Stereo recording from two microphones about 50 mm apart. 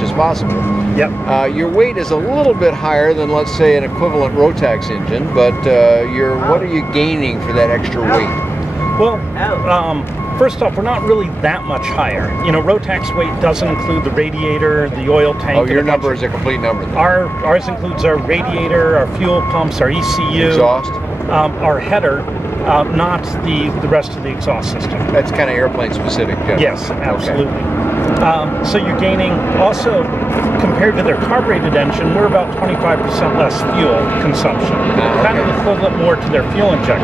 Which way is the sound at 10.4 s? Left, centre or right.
Centre.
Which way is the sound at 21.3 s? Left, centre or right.
Centre.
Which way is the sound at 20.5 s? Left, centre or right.
Centre.